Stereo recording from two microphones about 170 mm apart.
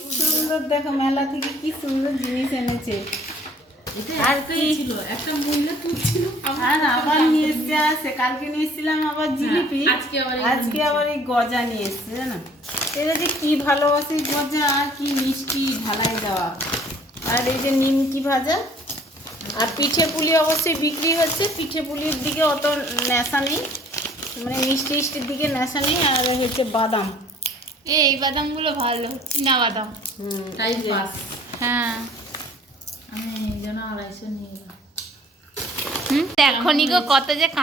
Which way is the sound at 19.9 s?
20° left (ahead or behind).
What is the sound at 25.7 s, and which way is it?
Speech, 35° left (ahead or behind).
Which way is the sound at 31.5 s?
15° right (ahead or behind).